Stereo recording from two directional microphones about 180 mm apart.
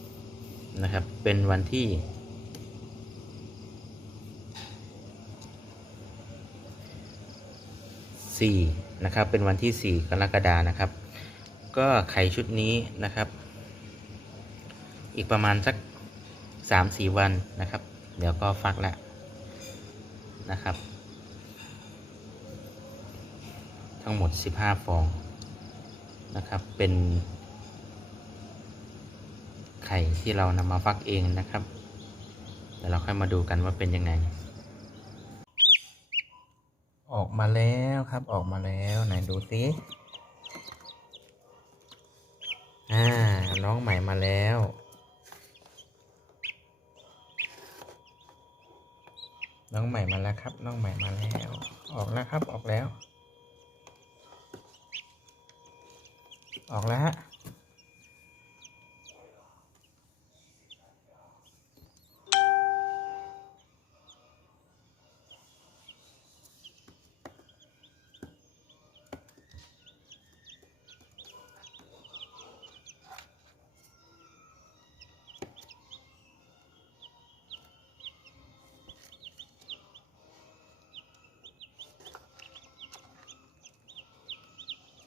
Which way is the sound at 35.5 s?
25° right (ahead or behind).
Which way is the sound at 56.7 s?
10° left (ahead or behind).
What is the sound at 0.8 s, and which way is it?
A man's voice, 5° right (ahead or behind).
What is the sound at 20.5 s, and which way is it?
A man's voice, 5° right (ahead or behind).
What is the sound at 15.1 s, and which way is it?
A man's voice, 5° right (ahead or behind).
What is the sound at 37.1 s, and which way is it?
Speech, 10° left (ahead or behind).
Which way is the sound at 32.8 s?
5° right (ahead or behind).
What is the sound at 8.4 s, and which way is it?
A man's voice, 10° right (ahead or behind).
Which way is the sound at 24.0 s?
10° right (ahead or behind).